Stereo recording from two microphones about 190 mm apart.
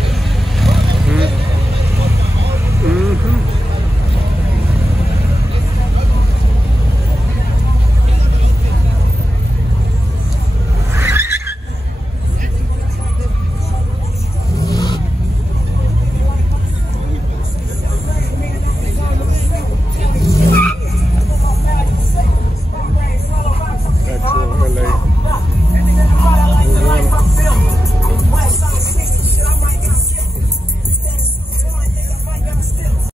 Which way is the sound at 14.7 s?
20° left (ahead or behind).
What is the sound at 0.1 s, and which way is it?
Vehicle, centre (ahead or behind).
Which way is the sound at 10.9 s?
15° right (ahead or behind).